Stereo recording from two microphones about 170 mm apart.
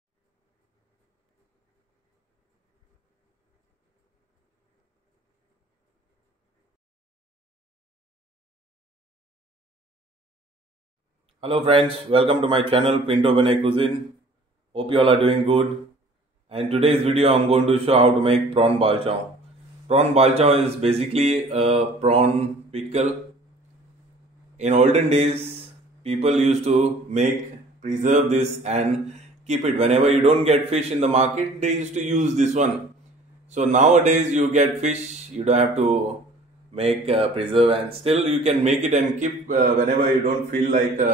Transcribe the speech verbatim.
Hello friends, welcome to my channel Pinto Vinay Cuisine. Hope you all are doing good. And today's video I'm going to show how to make prawn balchao. Prawn balchao is basically a prawn pickle. In olden days, people used to make, preserve this and keep it. Whenever you don't get fish in the market, they used to use this one. So nowadays you get fish, you don't have to make, uh, preserve, and still you can make it and keep uh, whenever you don't feel like uh,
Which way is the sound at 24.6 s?
40° right (ahead or behind).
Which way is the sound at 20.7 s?
35° right (ahead or behind).